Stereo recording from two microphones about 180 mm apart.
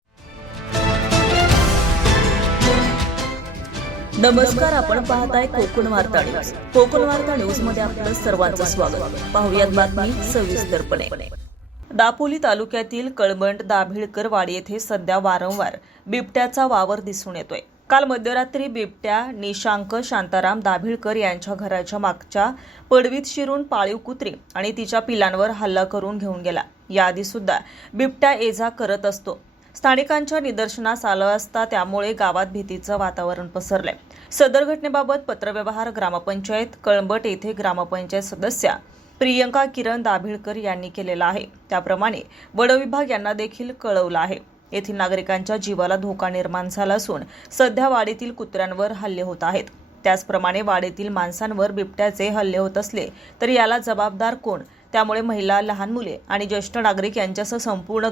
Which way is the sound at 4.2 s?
30° right (ahead or behind).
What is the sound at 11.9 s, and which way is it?
Speech, centre (ahead or behind).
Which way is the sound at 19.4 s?
Centre (ahead or behind).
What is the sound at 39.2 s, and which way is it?
A woman's voice, centre (ahead or behind).